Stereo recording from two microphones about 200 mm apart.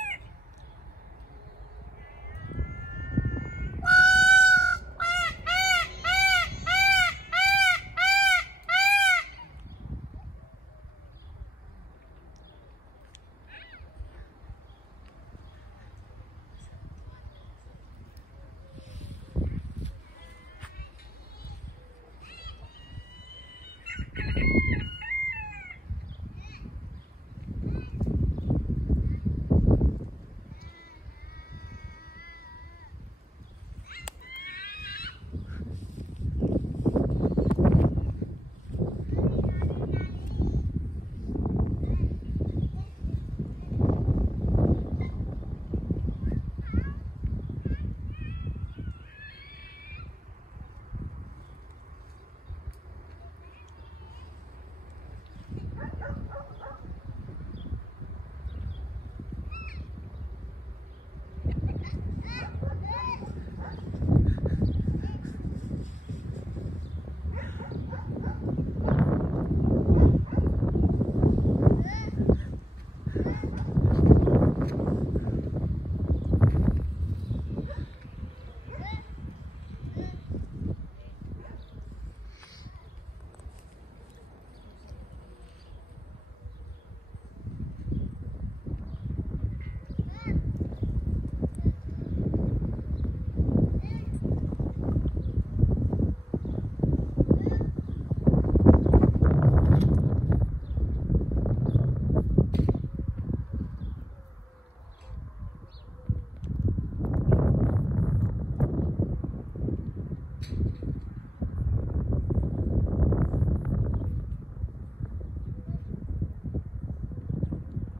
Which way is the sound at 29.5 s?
30° left (ahead or behind).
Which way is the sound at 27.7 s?
50° left (ahead or behind).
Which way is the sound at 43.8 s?
30° left (ahead or behind).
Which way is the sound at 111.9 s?
10° left (ahead or behind).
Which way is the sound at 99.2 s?
15° left (ahead or behind).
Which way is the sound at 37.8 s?
40° left (ahead or behind).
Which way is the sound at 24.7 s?
55° right (ahead or behind).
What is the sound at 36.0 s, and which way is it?
Boat, 40° left (ahead or behind).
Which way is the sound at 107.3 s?
15° left (ahead or behind).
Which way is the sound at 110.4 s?
55° right (ahead or behind).